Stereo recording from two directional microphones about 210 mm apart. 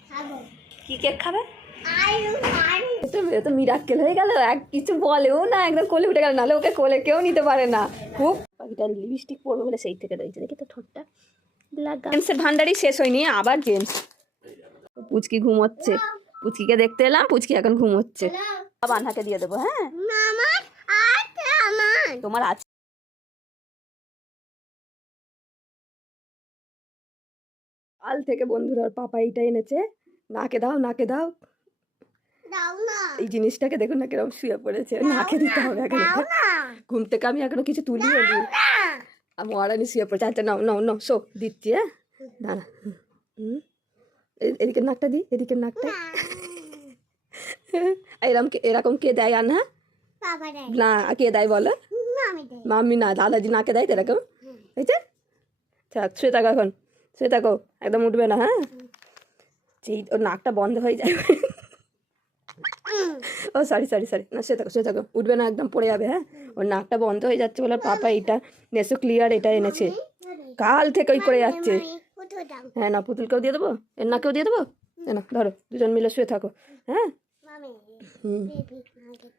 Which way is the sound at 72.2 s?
5° left (ahead or behind).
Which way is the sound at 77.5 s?
5° left (ahead or behind).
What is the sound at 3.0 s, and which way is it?
A woman's voice, 5° right (ahead or behind).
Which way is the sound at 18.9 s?
10° left (ahead or behind).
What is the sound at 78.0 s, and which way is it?
Speech, 15° right (ahead or behind).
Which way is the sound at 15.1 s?
35° right (ahead or behind).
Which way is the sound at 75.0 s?
15° left (ahead or behind).